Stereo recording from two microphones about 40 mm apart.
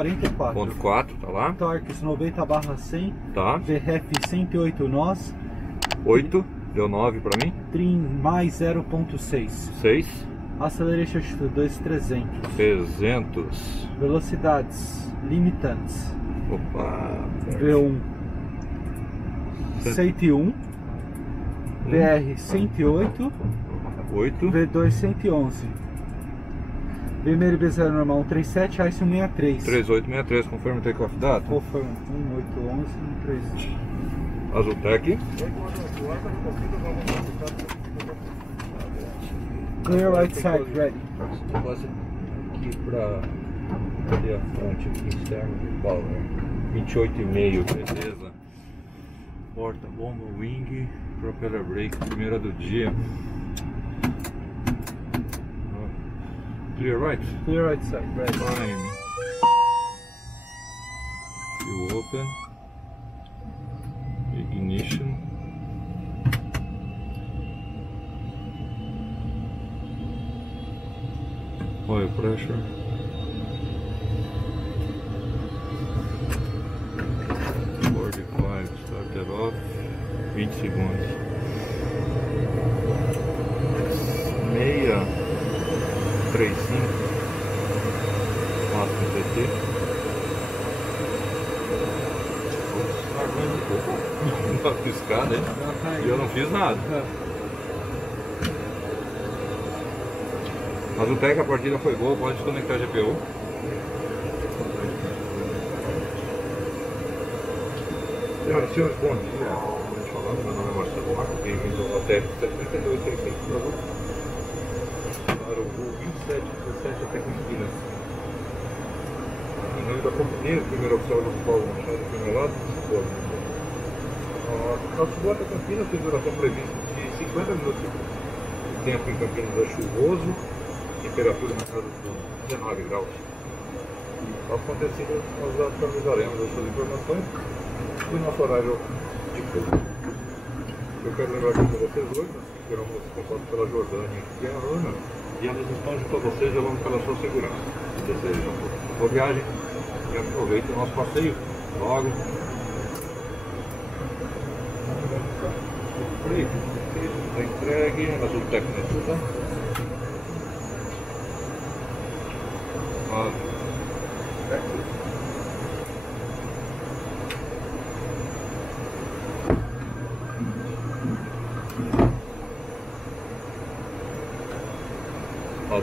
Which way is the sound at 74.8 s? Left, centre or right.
Centre.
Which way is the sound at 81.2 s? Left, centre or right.
Centre.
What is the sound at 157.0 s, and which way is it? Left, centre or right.
Speech, centre.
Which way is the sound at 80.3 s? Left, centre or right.
Centre.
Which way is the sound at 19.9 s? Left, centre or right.
Centre.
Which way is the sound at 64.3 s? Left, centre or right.
Centre.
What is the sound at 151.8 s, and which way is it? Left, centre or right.
Speech, right.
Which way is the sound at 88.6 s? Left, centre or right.
Centre.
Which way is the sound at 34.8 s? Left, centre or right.
Centre.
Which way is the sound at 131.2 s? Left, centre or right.
Centre.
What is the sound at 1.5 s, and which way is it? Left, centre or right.
Speech, centre.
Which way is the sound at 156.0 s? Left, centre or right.
Centre.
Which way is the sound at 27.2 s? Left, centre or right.
Centre.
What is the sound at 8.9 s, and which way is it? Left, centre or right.
Speech, centre.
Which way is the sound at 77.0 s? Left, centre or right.
Centre.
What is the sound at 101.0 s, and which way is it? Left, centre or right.
Speech, centre.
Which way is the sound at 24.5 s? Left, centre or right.
Centre.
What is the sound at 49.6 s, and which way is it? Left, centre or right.
Speech, centre.